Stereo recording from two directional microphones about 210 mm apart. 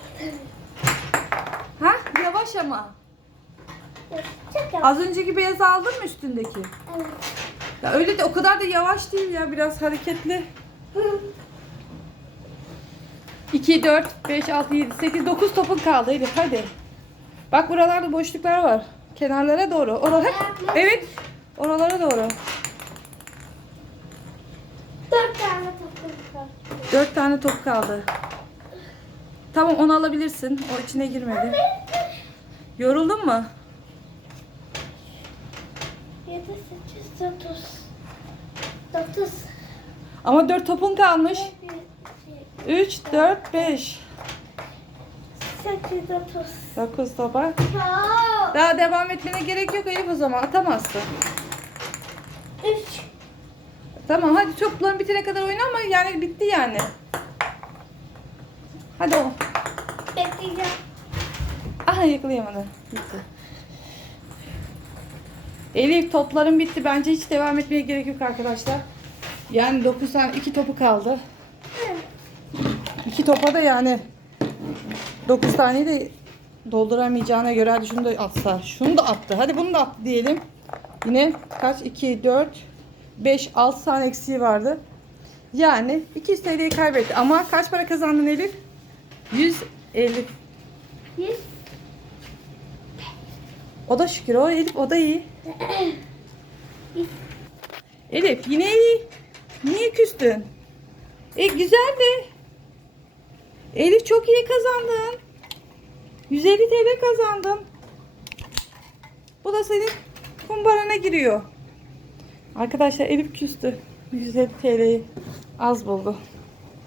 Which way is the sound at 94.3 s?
10° right (ahead or behind).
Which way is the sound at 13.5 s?
Centre (ahead or behind).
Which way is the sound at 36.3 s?
25° left (ahead or behind).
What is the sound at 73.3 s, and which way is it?
Speech, 5° right (ahead or behind).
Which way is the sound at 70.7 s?
35° right (ahead or behind).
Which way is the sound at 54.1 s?
Centre (ahead or behind).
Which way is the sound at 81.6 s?
25° right (ahead or behind).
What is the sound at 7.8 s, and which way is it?
A woman's voice, 15° right (ahead or behind).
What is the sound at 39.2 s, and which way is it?
A woman's voice, 20° left (ahead or behind).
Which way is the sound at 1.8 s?
15° right (ahead or behind).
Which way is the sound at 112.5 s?
5° right (ahead or behind).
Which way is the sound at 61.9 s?
5° right (ahead or behind).